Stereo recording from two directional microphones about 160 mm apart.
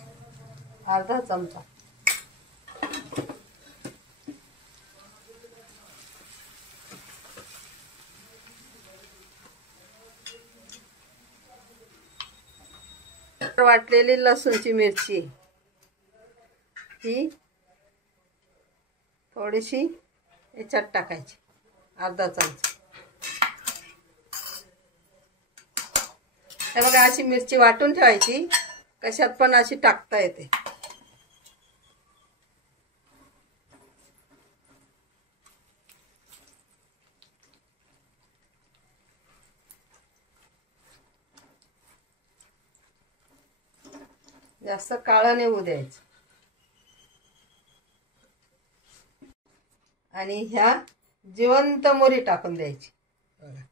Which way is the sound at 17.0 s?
90° right.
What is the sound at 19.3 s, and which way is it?
A woman's voice, 90° right.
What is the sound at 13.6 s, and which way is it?
Speech, 90° right.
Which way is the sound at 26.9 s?
80° right.